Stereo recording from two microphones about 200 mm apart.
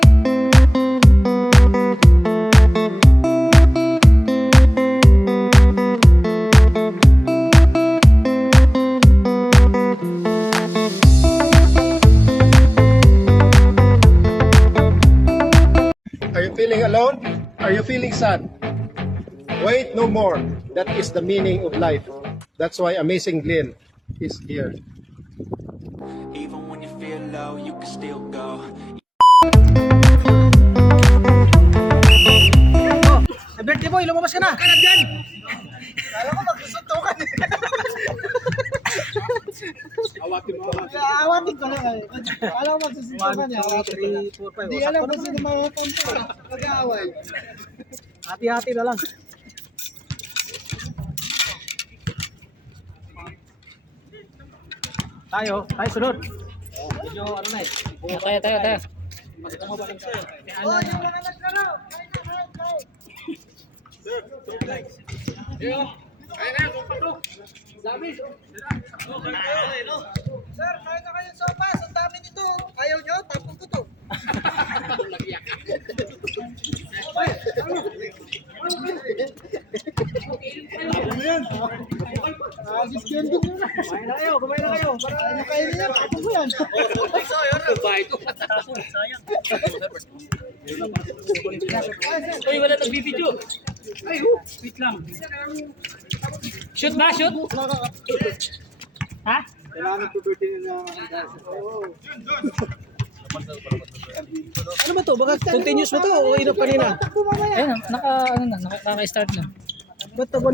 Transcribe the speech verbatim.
Are you feeling alone? Are you feeling sad? Wait no more. That is the meaning of life. That's why Amazing Glen is here. Even when you feel low, you can still go. Oh, birthday boy, lumabas ka na. Kalat dyan. Kala ko magsusunto ka. Awatin mo. Awatin ko lang. Kala ko magsusunto ka niya. one, two, three, four, five. Di alam ko sino mga kanto. Pag-aaway. Hati-hati na lang. Tayo, tayo sunod. Medyo ano na eh. Tayo, tayo, tayo. Oh, yung mga naglaro. Sir, two likes. Yo. Kaya na, kung pato. Labis. Sir, kaya na kayo sopas. Ang dami nito. Ayaw nyo, tapong ko to. Lagiyak. Ano mo yan? Asistent ko muna. Kumain na kayo, kumain na kayo. Para ano kayo niya, tapong ko yan. Ay, so yun, nagbahay ko. Sayang. Uy, wala nag-video. Ay, wait lang. Shoot ba? Shoot? Ha? Kailangan po birthday na ano ba to? Baka continuous ba to o inop kanina? Ayun, naka, ano na, naka-start na. Ba't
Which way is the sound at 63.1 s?
35° left (ahead or behind).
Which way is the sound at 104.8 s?
55° right (ahead or behind).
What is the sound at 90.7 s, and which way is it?
Speech, 45° left (ahead or behind).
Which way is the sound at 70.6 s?
55° left (ahead or behind).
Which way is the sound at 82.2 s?
55° left (ahead or behind).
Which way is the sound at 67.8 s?
55° left (ahead or behind).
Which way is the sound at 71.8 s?
60° left (ahead or behind).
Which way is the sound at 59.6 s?
50° left (ahead or behind).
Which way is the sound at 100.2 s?
30° right (ahead or behind).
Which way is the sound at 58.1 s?
35° left (ahead or behind).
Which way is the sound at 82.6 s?
45° left (ahead or behind).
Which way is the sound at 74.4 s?
55° left (ahead or behind).